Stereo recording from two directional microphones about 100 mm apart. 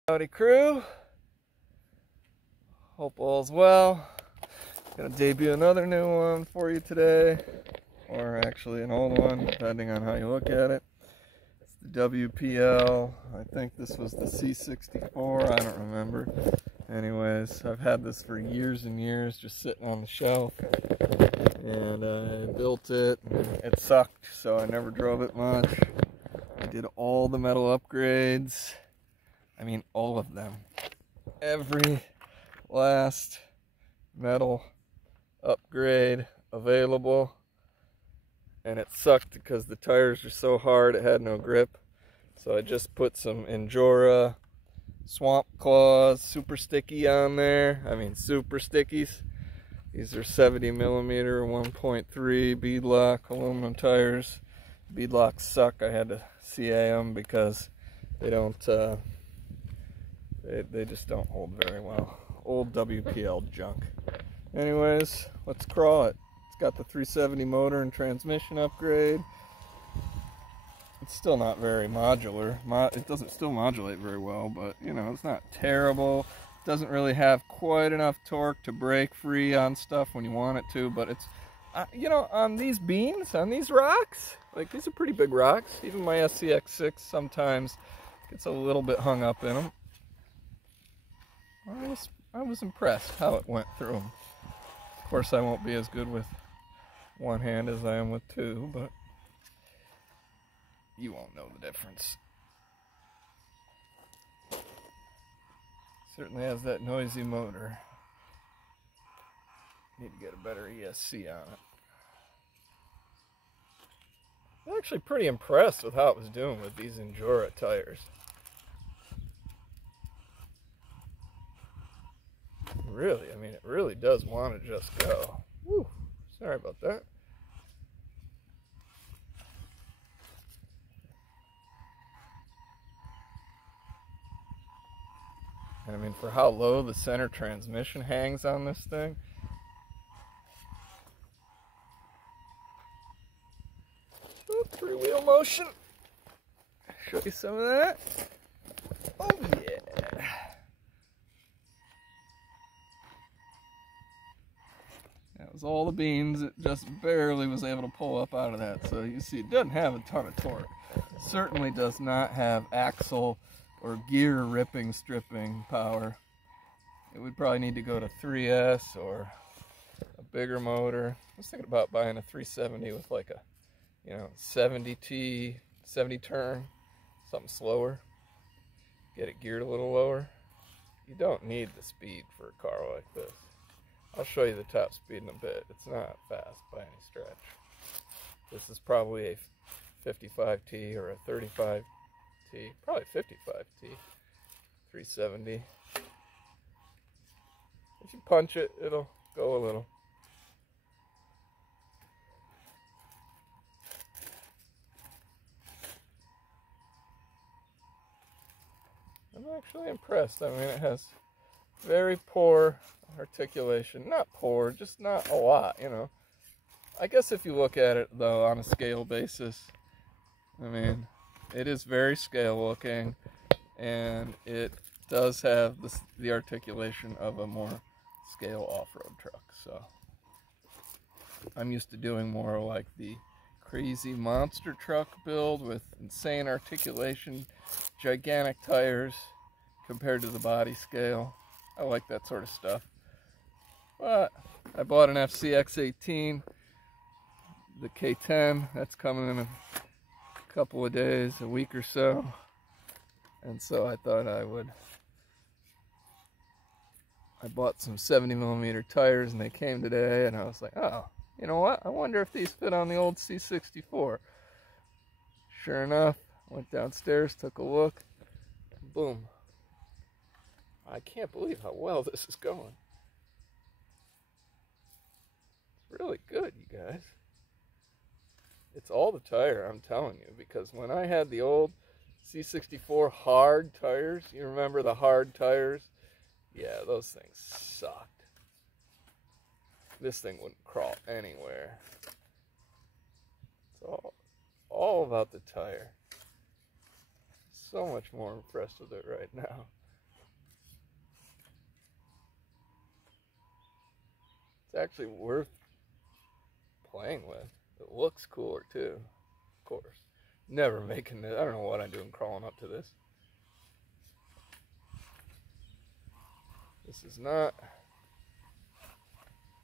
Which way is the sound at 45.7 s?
5° right (ahead or behind).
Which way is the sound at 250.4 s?
15° left (ahead or behind).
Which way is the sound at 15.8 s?
Centre (ahead or behind).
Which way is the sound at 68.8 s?
35° right (ahead or behind).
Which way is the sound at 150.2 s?
5° right (ahead or behind).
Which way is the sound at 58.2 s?
55° right (ahead or behind).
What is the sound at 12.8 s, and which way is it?
Speech, 30° left (ahead or behind).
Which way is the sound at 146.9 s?
20° right (ahead or behind).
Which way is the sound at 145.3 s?
55° right (ahead or behind).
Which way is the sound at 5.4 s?
10° right (ahead or behind).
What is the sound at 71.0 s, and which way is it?
Speech, 45° right (ahead or behind).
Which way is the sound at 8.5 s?
5° left (ahead or behind).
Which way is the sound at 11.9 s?
5° right (ahead or behind).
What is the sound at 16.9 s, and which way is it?
Speech, 25° right (ahead or behind).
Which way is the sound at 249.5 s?
20° right (ahead or behind).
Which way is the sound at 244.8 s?
5° left (ahead or behind).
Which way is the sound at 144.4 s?
60° right (ahead or behind).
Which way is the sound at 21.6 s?
55° left (ahead or behind).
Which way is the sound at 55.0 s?
30° right (ahead or behind).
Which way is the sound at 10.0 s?
20° right (ahead or behind).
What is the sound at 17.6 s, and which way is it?
Speech, 5° left (ahead or behind).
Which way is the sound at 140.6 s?
15° left (ahead or behind).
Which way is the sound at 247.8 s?
15° left (ahead or behind).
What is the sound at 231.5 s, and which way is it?
Speech, 25° left (ahead or behind).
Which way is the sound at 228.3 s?
25° left (ahead or behind).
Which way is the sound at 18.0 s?
30° left (ahead or behind).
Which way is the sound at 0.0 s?
5° right (ahead or behind).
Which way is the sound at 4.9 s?
25° right (ahead or behind).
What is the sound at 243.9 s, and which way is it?
Speech, 20° left (ahead or behind).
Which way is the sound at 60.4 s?
20° right (ahead or behind).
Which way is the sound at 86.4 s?
5° right (ahead or behind).